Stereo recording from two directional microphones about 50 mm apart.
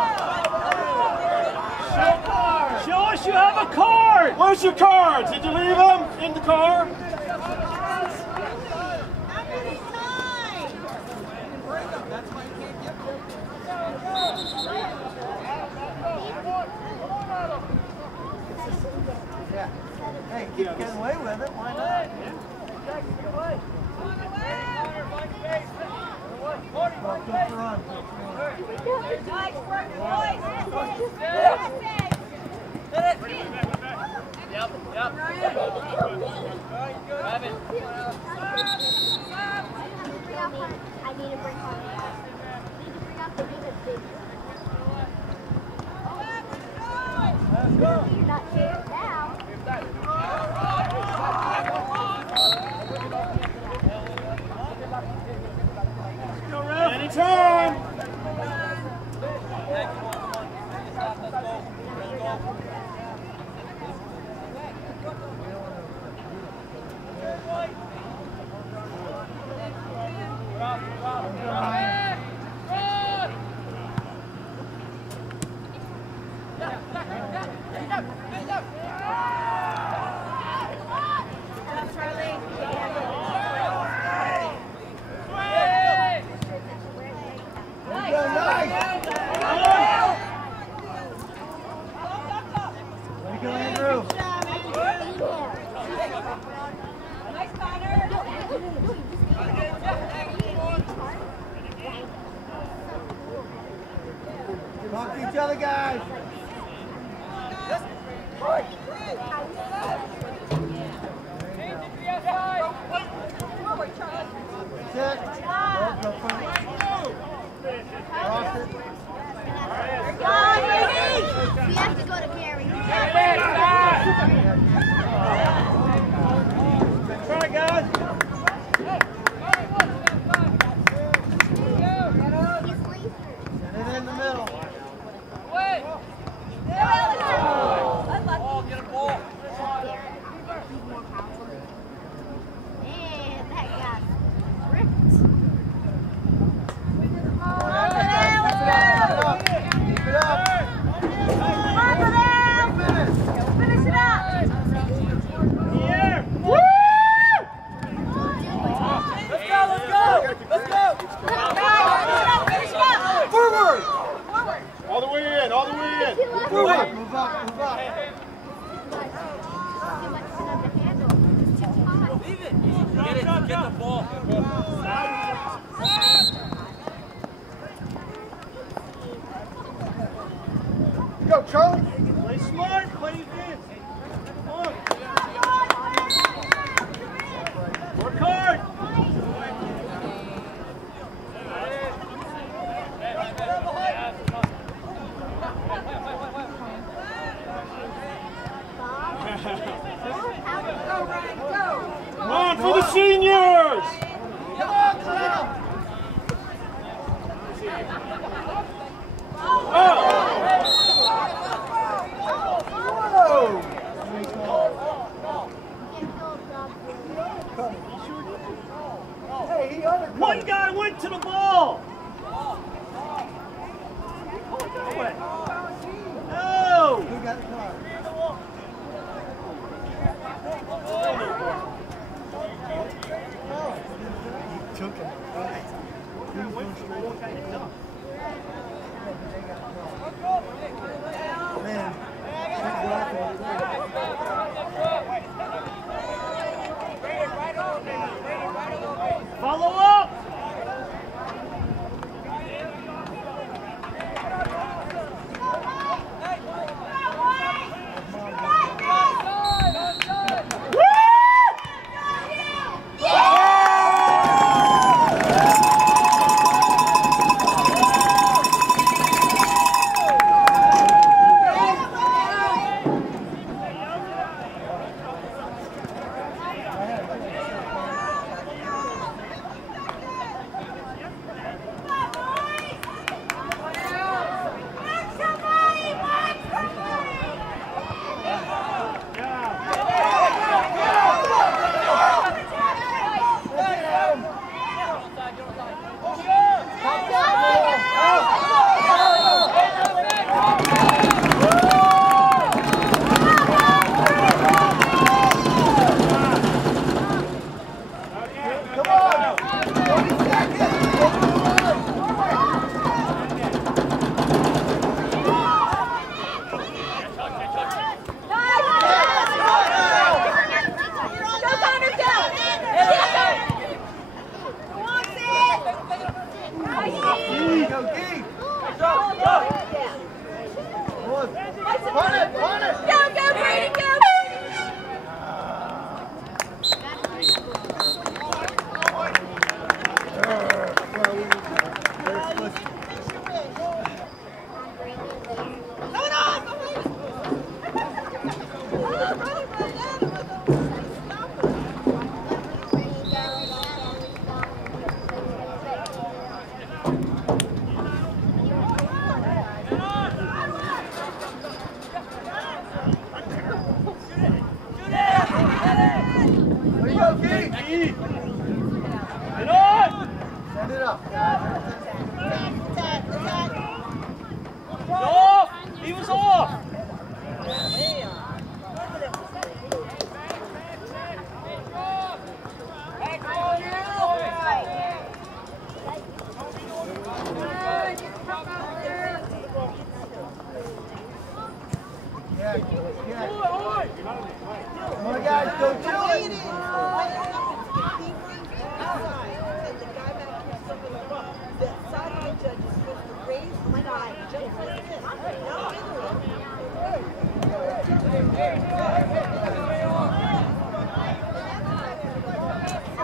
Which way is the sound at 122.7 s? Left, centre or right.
Right.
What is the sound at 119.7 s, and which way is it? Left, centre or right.
Run, right.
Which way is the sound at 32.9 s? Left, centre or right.
Centre.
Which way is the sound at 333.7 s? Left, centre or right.
Right.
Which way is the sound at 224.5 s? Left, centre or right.
Centre.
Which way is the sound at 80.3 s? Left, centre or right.
Centre.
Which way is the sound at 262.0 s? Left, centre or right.
Centre.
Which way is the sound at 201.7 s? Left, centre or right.
Centre.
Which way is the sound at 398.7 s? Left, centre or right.
Centre.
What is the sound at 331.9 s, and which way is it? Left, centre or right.
Chatter, right.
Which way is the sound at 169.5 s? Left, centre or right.
Centre.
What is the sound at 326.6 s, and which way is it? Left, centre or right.
Run, right.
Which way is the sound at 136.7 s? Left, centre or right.
Right.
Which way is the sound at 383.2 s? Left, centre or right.
Right.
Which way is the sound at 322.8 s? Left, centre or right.
Right.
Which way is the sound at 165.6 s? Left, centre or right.
Centre.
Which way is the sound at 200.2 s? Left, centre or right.
Centre.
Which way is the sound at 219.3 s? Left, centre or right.
Centre.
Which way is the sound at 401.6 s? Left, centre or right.
Right.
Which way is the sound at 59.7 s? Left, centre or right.
Centre.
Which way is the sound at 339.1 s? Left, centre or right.
Right.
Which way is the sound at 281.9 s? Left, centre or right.
Centre.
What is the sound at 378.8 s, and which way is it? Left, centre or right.
Chop, centre.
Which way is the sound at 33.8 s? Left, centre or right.
Centre.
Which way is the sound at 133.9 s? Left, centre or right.
Right.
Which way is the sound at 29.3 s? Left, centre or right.
Right.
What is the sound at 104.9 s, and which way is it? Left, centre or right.
A man's voice, centre.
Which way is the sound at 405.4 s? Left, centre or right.
Centre.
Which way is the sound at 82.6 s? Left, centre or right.
Centre.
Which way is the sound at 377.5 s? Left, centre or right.
Centre.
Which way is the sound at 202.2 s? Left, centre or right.
Centre.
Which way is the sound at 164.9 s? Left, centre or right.
Right.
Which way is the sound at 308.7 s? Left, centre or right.
Centre.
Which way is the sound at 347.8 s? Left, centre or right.
Right.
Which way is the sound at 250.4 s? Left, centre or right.
Centre.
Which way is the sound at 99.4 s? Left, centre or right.
Centre.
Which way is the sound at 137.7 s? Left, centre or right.
Right.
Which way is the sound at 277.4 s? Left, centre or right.
Centre.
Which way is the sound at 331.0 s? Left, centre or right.
Right.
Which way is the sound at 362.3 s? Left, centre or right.
Right.